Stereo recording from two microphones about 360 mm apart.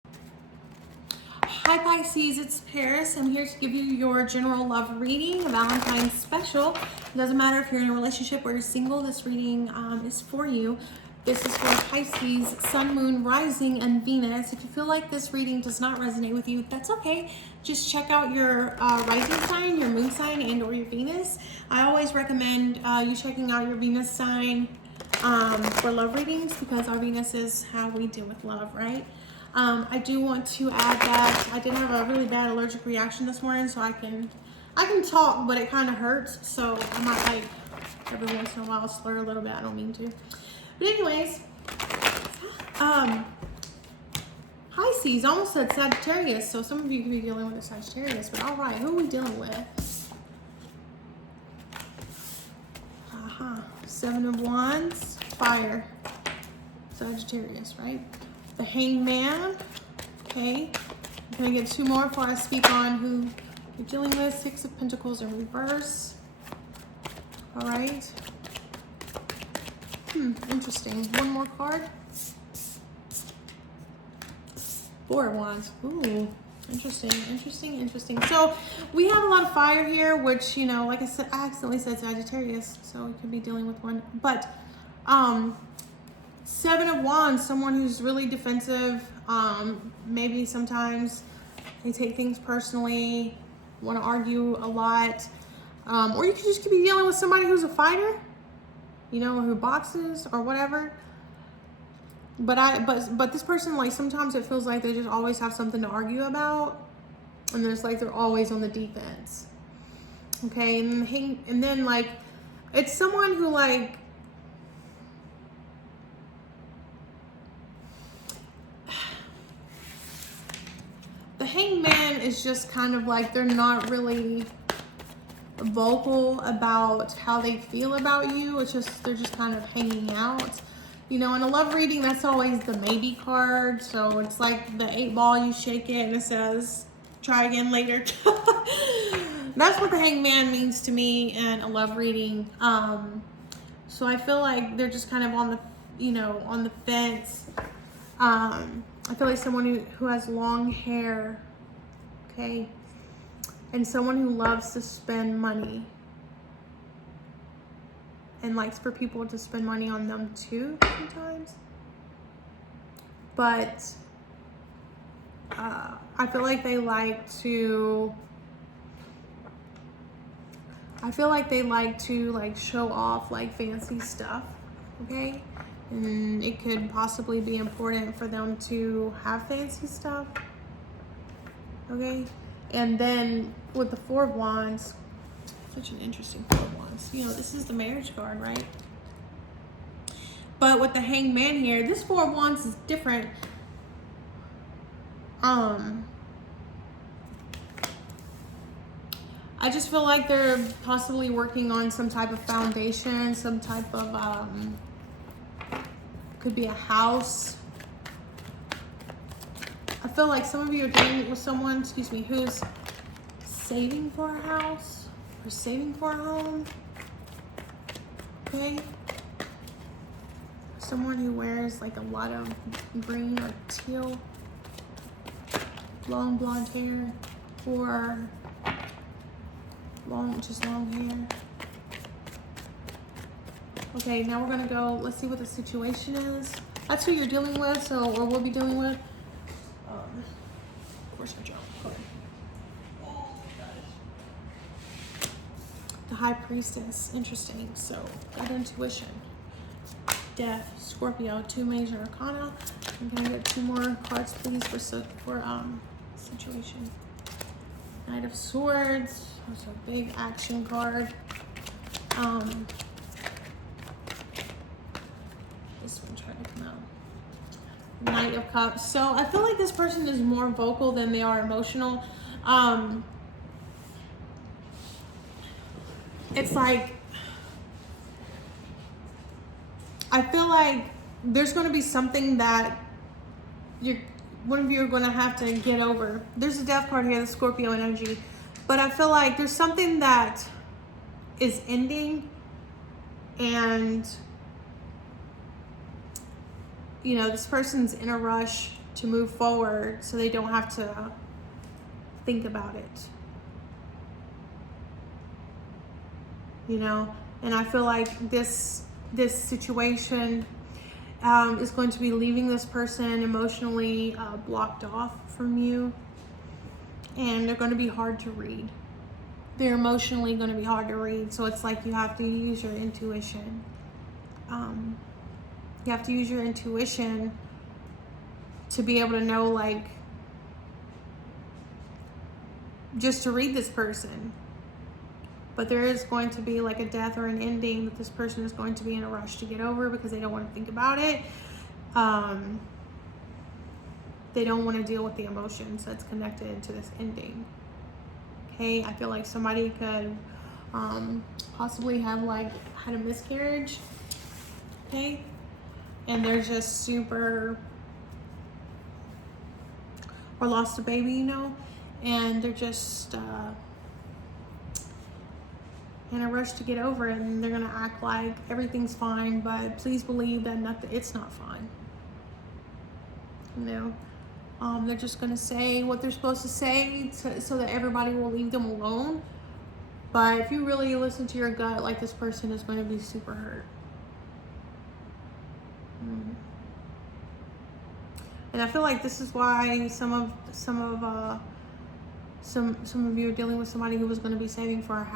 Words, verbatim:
Hi Pisces, it's Paris. I'm here to give you your general love reading, a Valentine's special. It doesn't matter if you're in a relationship or you're single, this reading um, is for you. This is for Pisces, Sun, Moon, Rising, and Venus. If you feel like this reading does not resonate with you, that's okay. Just check out your uh, rising sign, your moon sign, and or your Venus. I always recommend uh, you checking out your Venus sign um, for love readings, because our Venus is how we deal with love, right? Um, I do want to add that I did have a really bad allergic reaction this morning, so I can I can talk, but it kind of hurts. So I might, like, every once in a while slur a little bit. I don't mean to. But anyways, um, Pisces, almost said Sagittarius, so some of you could be dealing with a Sagittarius, but all right, who are we dealing with? Uh-huh. Seven of Wands, fire, Sagittarius, right? The Hangman, okay. I'm gonna get two more before I speak on who you're dealing with. Six of Pentacles in reverse, all right. Hmm, interesting. One more card. Four of Wands. Ooh, interesting, interesting, interesting. So we have a lot of fire here, which, you know, like I said, I accidentally said Sagittarius, so we could be dealing with one. But um, Seven of Wands, someone who's really defensive. Um, maybe sometimes they take things personally, want to argue a lot. Um, or you could just be dealing with somebody who's a fighter, you know, who boxes or whatever. But I, but but this person, like, sometimes it feels like they just always have something to argue about, and there's like they're always on the defense. Okay, and he, and then like it's someone who, like, the Hangman is just kind of like they're not really vocal about how they feel about you. It's just they're just kind of hanging out, you know. In a love reading, that's always the maybe card, so it's like the eight ball, you shake it and it says try again later. That's what the Hangman means to me in a love reading. Um so I feel like they're just kind of on the, you know, on the fence. um I feel like someone who, who has long hair, okay, and someone who loves to spend money and likes for people to spend money on them too sometimes. But uh, I feel like they like to, I feel like they like to like show off like fancy stuff, okay? And it could possibly be important for them to have fancy stuff, okay? And then with the Four of Wands, such an interesting Four of Wands. You know, this is the marriage card, right? But with the Hangman here, this Four of Wands is different. Um, I just feel like they're possibly working on some type of foundation, some type of, um, could be a house. I feel like some of you are dealing with someone, excuse me, who's saving for a house or saving for a home. Okay. Someone who wears like a lot of green or teal, long blonde hair, or long, just long hair. Okay, now we're gonna go, let's see what the situation is. That's who you're dealing with, so, or will be dealing with. Um, where's my job? Okay. Oh, the High Priestess, interesting. So, that intuition. Death, Scorpio, two major arcana. I'm gonna get two more cards, please, for for um situation. Knight of Swords. That's a big action card. Um, this one tried to come out. Knight of Cups. So I feel like this person is more vocal than they are emotional. Um, it's like, I feel like there's going to be something that you're, one of you are going to have to get over. There's a death card here, the Scorpio energy. But I feel like there's something that is ending, and, you know, this person's in a rush to move forward so they don't have to think about it. You know, and I feel like this this situation um, is going to be leaving this person emotionally uh, blocked off from you, and they're going to be hard to read. They're emotionally going to be hard to read, so it's like you have to use your intuition. Um, you have to use your intuition to be able to know, like, just to read this person. But there is going to be like a death or an ending that this person is going to be in a rush to get over because they don't want to think about it. Um, they don't want to deal with the emotions that's connected to this ending. Okay, I feel like somebody could um, possibly have like had a miscarriage. Okay, and they're just super, or lost a baby, you know, and they're just uh, in a rush to get over it, and they're gonna act like everything's fine, but please believe that nothing, it's not fine. You know, um, they're just gonna say what they're supposed to say to, so that everybody will leave them alone. But if you really listen to your gut, like, this person is going to be super hurt. Mm. And I feel like this is why some of some of uh, some some of you are dealing with somebody who was going to be saving for a house.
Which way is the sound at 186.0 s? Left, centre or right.
Centre.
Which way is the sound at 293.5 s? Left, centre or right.
Centre.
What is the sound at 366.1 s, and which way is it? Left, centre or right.
A woman's voice, centre.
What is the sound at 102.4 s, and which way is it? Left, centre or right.
A woman's voice, centre.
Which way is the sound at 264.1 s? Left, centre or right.
Centre.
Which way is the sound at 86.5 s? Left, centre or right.
Centre.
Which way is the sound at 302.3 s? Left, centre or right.
Centre.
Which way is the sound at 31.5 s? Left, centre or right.
Centre.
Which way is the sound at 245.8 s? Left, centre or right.
Centre.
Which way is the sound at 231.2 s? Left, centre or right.
Centre.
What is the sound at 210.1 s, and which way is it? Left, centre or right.
Speech, centre.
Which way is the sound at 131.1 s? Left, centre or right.
Centre.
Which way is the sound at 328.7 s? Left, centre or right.
Centre.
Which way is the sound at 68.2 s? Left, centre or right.
Centre.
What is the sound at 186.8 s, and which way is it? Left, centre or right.
A woman's voice, centre.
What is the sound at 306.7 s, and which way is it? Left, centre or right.
A woman's voice, centre.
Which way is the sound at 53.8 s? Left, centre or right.
Centre.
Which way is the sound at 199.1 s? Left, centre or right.
Centre.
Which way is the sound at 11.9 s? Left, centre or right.
Centre.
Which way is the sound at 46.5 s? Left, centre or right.
Centre.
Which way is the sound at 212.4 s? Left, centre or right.
Centre.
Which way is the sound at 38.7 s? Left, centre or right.
Centre.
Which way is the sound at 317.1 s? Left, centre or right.
Centre.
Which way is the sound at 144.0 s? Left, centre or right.
Centre.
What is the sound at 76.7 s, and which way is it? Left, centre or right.
A woman's voice, centre.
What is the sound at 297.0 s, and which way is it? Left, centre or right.
A woman's voice, centre.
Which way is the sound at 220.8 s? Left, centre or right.
Centre.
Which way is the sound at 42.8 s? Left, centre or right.
Centre.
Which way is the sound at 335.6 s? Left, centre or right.
Centre.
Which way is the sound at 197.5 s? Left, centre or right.
Centre.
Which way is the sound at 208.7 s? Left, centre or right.
Centre.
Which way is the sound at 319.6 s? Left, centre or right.
Centre.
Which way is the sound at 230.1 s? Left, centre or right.
Centre.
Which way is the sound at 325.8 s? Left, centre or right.
Centre.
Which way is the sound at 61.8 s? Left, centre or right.
Centre.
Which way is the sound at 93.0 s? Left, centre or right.
Centre.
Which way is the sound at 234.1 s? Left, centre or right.
Centre.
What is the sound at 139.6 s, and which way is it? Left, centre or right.
A woman's voice, centre.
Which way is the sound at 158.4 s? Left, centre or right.
Centre.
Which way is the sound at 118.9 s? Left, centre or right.
Centre.